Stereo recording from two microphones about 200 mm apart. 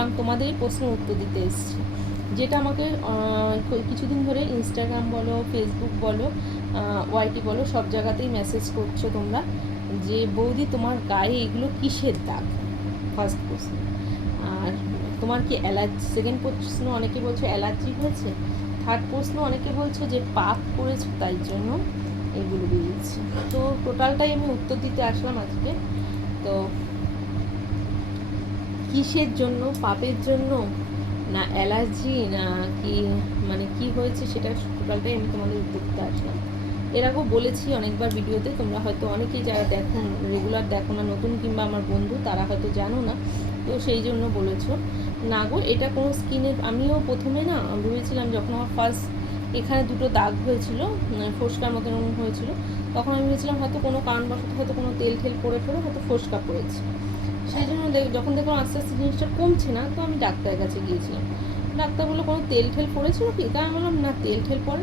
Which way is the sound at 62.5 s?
20° right (ahead or behind).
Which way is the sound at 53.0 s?
25° right (ahead or behind).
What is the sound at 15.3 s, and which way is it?
Speech, 20° right (ahead or behind).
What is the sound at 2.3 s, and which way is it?
Speech, 20° right (ahead or behind).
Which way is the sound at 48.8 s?
25° right (ahead or behind).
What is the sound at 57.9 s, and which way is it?
A woman's voice, 20° right (ahead or behind).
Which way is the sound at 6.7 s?
20° right (ahead or behind).